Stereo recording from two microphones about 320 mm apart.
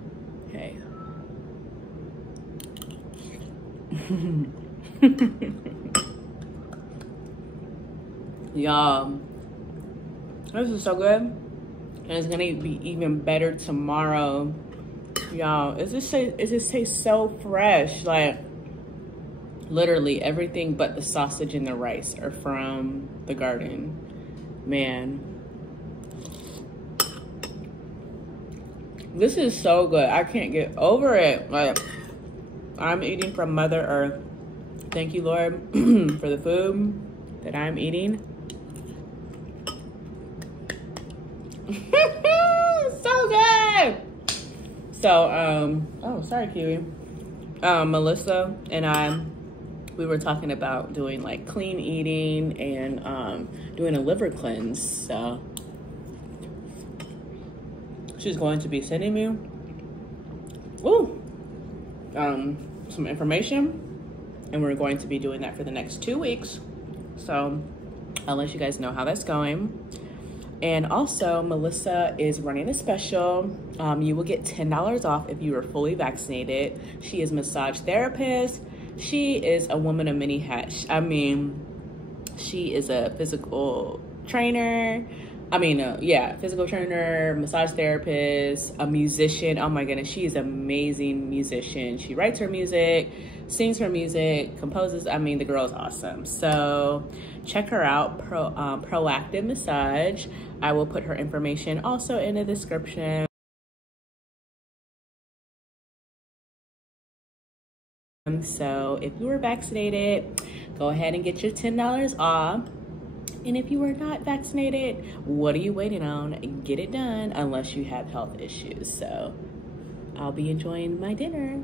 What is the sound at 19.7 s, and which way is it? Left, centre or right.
Speech, centre.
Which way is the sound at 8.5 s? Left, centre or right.
Centre.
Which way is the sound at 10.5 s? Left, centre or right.
Centre.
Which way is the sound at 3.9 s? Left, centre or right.
Centre.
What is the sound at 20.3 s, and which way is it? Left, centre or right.
Speech, centre.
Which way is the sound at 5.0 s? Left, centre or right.
Centre.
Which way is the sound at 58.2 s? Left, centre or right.
Centre.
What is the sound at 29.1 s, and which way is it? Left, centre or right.
Speech, centre.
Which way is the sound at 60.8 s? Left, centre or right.
Centre.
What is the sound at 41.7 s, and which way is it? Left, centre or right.
Child singing, centre.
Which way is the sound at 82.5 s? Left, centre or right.
Centre.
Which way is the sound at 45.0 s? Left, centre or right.
Centre.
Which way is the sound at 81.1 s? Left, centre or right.
Centre.